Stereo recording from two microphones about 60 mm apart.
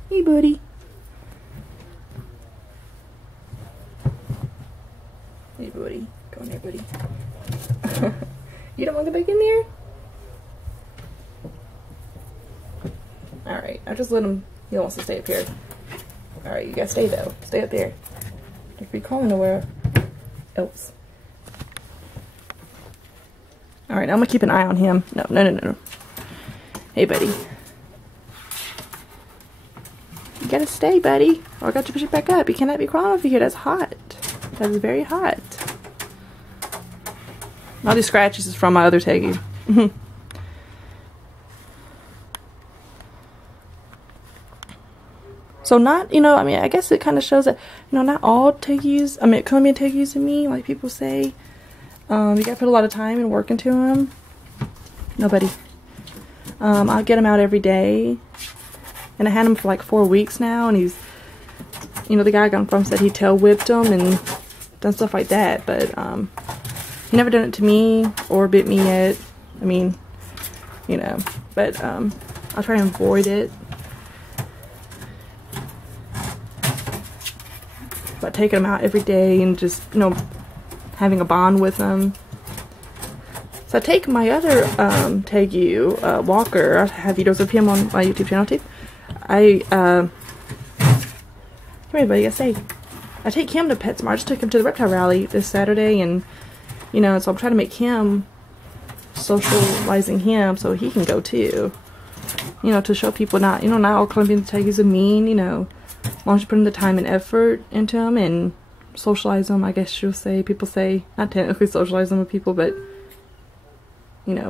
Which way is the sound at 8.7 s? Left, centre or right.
Right.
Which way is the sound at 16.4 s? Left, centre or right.
Right.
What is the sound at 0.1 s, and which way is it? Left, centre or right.
A woman's voice, right.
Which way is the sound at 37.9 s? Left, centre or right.
Centre.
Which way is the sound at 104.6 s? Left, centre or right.
Left.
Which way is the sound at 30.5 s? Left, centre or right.
Centre.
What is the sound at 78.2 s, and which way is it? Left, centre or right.
Speech, centre.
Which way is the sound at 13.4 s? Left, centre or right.
Right.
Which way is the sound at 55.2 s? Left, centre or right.
Centre.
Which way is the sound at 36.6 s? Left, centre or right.
Centre.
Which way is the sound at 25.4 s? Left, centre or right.
Centre.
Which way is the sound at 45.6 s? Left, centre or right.
Centre.